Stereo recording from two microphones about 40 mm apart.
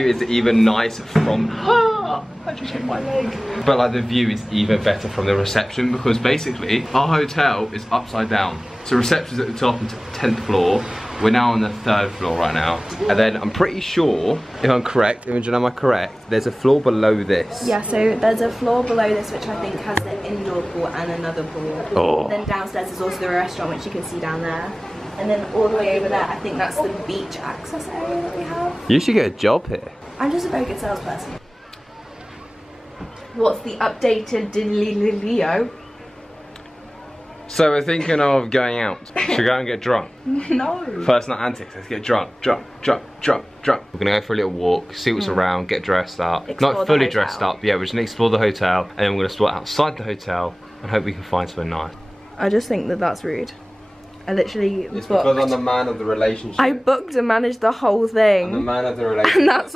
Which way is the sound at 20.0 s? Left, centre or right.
Centre.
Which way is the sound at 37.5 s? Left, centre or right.
Centre.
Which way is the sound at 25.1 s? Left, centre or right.
Centre.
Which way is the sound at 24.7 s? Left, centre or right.
Centre.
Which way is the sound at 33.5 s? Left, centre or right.
Centre.